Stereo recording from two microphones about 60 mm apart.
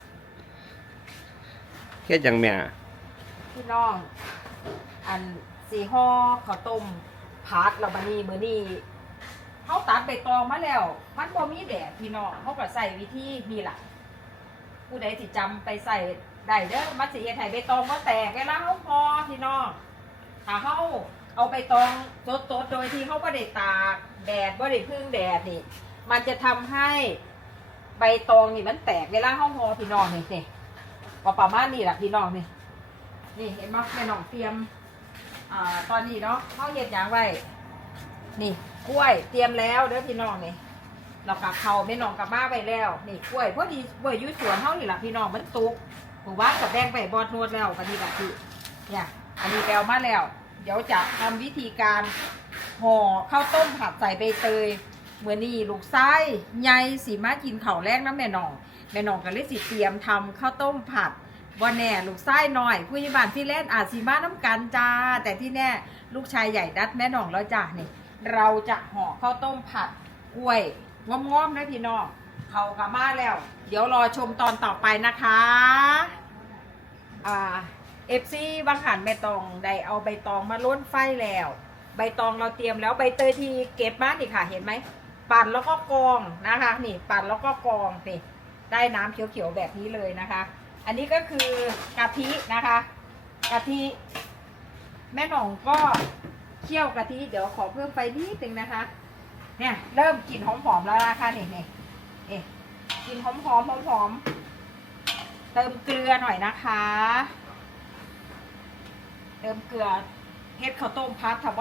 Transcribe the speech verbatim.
เฮ็ดจังแม่พี่น้องอันสีห่อข้าวต้มผัดแล้วบัดนี้มื้อนี้เฮาตัดใบตองมาแล้วมันบ่มีแดดพี่น้องเฮาก็ใส่วิธีนี่ล่ะผู้ใดสิจำไปใส่ได้เด้อมันสิเฮ็ดให้ใบตองบ่แตกเวลาเฮาห่อพี่น้องถ้าเฮาเอาใบตองสดๆโดยที่เฮาบ่ได้ตากแดดบ่ได้พึ่งแดดนี่มันจะทำให้ใบตองนี่มันแตกเวลาเฮาห่อพี่น้องนี่สิก็ประมาณนี้ล่ะพี่น้องนี่นี่เห็นมั้ยแม่น้องเตรียมอ่าตอนนี้เนาะเฮาเฮ็ดหยังไว้นี่กล้วยเตรียมแล้วเด้อพี่น้องนี่เรากับเขาแม่น้องกับมาไว้แล้วนี่กล้วยพอดีกล้วยอยู่สวนเฮานี่ล่ะพี่น้องมันสุกหมู่บ้านกับแบ่งไปบอดนวดแล้วก็นี่ล่ะพี่เนี่ยอันนี้แปลมาแล้วเดี๋ยวจะทำวิธีการห่อข้าวต้มผัดใส่ใบเตยเมื่อนี้ลูกไส้ใหญ่สีมากินข้าวแรกน้ำแม่น้องแม่น้องก็เลยสิเตรียมทำข้าวต้มผัดวันแน่ลูกไส้หน่อยผู้ใหญ่บ้านพี่เล่นอาจสีมาน้ำกันจ้าแต่ที่แน่ลูกชายใหญ่ดัดแม่น้องแล้วจ้านี่เราจะห่อข้าวต้มผัดกล้วยง้อมๆนะพี่น้องเขากลับมาแล้วเดี๋ยวรอชมตอนต่อไปนะคะอ่าเอฟซีบางหันใบตองได้เอาใบตองมาล้นไฟแล้วใบตองเราเตรียมแล้วใบเตยที่เก็บมานี่ค่ะเห็นไหมปั่นแล้วก็กรองนะคะนี่ปั่นแล้วก็กรองนี่ได้น้ำเขียวๆแบบนี้เลยนะคะอันนี้ก็คือกะทินะคะกะทิแม่หน่องก็เคี่ยวกะทิเดี๋ยวขอเพิ่มไฟนิดนึงนะคะเนี่ยเริ่มกลิ่นหอมๆแล้วนะคะนี่นี่เอ๊ะกลิ่นหอมๆหอมๆเติมเกลือหน่อยนะคะเติมเกลือเฮ็ดข้าวต้มพัด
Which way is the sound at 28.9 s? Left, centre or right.
Centre.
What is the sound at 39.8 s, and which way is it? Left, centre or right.
Speech, centre.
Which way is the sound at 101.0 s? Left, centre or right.
Centre.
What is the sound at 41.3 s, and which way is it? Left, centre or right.
Speech, centre.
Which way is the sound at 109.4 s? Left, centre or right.
Centre.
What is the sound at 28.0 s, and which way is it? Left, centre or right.
A woman's voice, left.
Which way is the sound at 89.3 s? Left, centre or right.
Centre.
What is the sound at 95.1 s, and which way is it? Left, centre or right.
Speech, centre.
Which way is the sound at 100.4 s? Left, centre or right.
Centre.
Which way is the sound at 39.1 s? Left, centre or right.
Centre.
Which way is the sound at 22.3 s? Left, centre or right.
Centre.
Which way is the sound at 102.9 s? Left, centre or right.
Centre.